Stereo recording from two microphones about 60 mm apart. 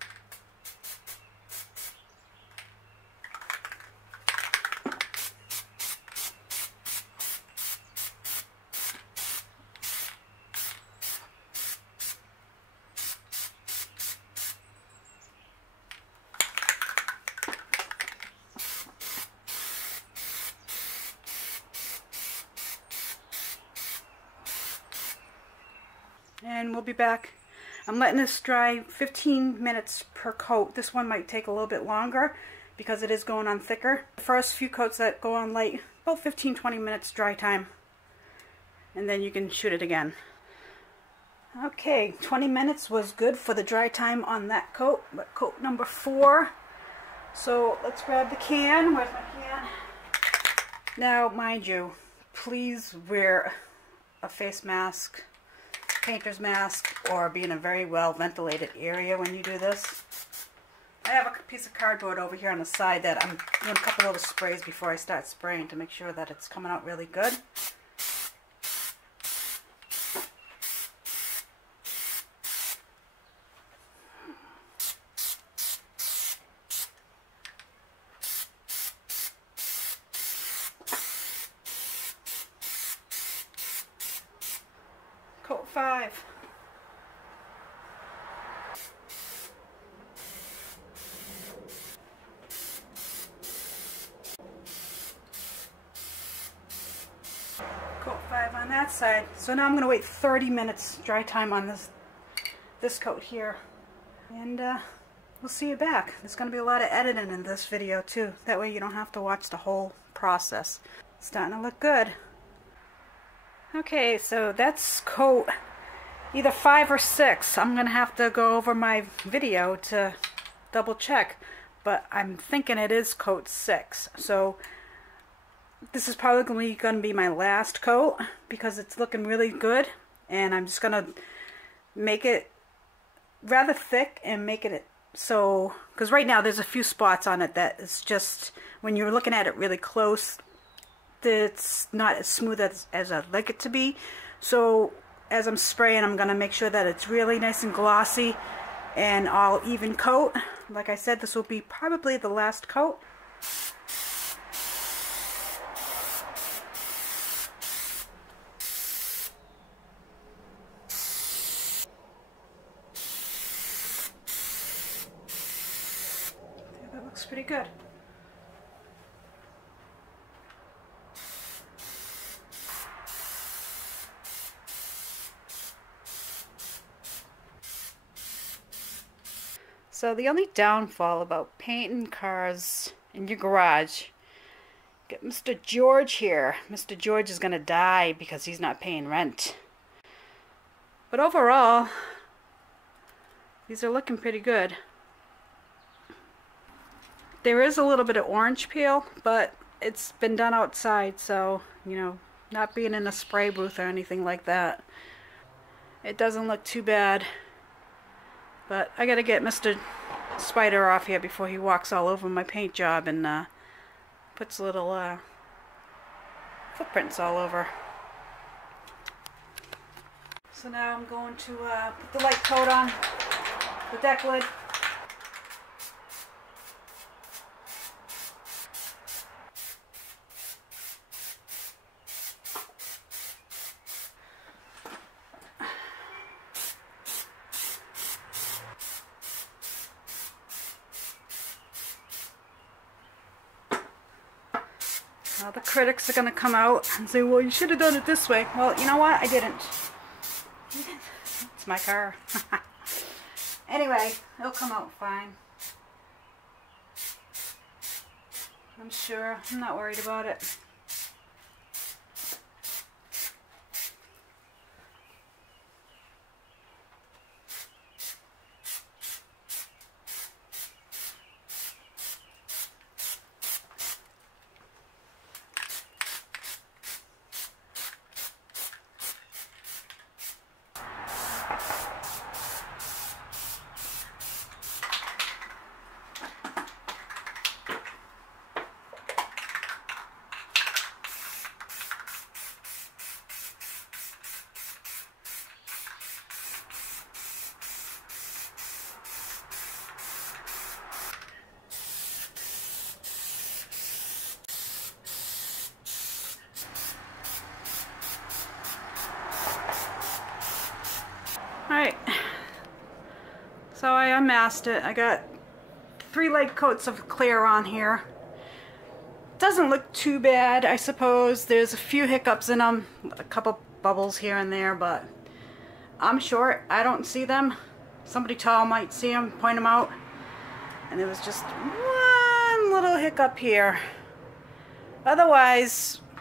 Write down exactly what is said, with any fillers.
And we'll be back. I'm letting this dry fifteen minutes per coat. This one might take a little bit longer because it is going on thicker. The first few coats that go on light, about fifteen to twenty minutes dry time. And then you can shoot it again. Okay, twenty minutes was good for the dry time on that coat, but coat number four. So let's grab the can. Where's my can? Now, mind you, please wear a face mask, painter's mask, or be in a very well ventilated area when you do this. I have a piece of cardboard over here on the side that I'm doing a couple of sprays before I start spraying to make sure that it's coming out really good. Coat five. Coat five on that side. So now I'm going to wait thirty minutes dry time on this this coat here, and uh, we'll see you back. There's going to be a lot of editing in this video too. That way you don't have to watch the whole process. It's starting to look good. Okay, so that's coat either five or six. I'm going to have to go over my video to double check, but I'm thinking it is coat six. So this is probably going to be my last coat because it's looking really good, and I'm just going to make it rather thick and make it so, because right now there's a few spots on it that it's just, when you're looking at it really close, it's not as smooth as, as I'd like it to be. So as I'm spraying, I'm going to make sure that it's really nice and glossy and all even coat. Like I said, this will be probably the last coat. That looks pretty good. So the only downfall about painting cars in your garage, get Mister George here. Mister George is going to die because he's not paying rent. But overall, these are looking pretty good. There is a little bit of orange peel, but it's been done outside, so, you know, not being in a spray booth or anything like that. It doesn't look too bad. But I gotta get Mister Spider off here before he walks all over my paint job and uh, puts little uh, footprints all over. So now I'm going to uh, put the light coat on the deck lid. Now the critics are going to come out and say, well, you should have done it this way. Well, you know what? I didn't. It's my car. Anyway, it'll come out fine. I'm sure. I'm not worried about it. Alright, so I unmasked it. I got three light coats of clear on here. Doesn't look too bad, I suppose. There's a few hiccups in them, a couple bubbles here and there, but I'm short. I don't see them. Somebody tall might see them, point them out. And there was just one little hiccup here. Otherwise,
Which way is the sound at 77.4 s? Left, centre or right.
Centre.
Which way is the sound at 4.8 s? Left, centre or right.
Centre.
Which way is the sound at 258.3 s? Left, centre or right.
Centre.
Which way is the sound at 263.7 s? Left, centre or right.
Centre.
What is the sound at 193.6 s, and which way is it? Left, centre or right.
Speech, centre.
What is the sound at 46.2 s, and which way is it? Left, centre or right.
Speech, left.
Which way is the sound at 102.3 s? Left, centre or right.
Left.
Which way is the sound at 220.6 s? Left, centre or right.
Right.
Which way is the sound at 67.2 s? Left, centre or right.
Centre.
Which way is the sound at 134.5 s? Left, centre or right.
Left.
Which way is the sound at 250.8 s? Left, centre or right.
Right.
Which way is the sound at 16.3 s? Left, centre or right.
Left.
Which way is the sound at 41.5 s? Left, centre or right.
Left.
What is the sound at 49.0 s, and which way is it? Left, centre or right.
A woman's voice, left.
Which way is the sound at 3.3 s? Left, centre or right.
Left.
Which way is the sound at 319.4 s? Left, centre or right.
Centre.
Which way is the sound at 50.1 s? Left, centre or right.
Left.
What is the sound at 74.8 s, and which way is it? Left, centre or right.
Spray, centre.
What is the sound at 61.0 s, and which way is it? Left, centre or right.
Speech, left.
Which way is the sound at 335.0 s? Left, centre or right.
Centre.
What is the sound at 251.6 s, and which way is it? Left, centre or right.
Speech, right.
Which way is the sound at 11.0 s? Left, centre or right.
Left.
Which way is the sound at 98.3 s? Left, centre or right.
Left.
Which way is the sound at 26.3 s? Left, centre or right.
Centre.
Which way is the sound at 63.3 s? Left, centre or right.
Left.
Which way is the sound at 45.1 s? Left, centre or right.
Left.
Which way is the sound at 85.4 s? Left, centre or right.
Centre.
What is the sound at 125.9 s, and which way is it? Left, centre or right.
Speech, left.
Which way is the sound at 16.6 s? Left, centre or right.
Left.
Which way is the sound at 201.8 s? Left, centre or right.
Left.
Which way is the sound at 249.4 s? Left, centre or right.
Right.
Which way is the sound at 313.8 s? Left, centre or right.
Centre.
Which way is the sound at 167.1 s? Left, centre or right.
Left.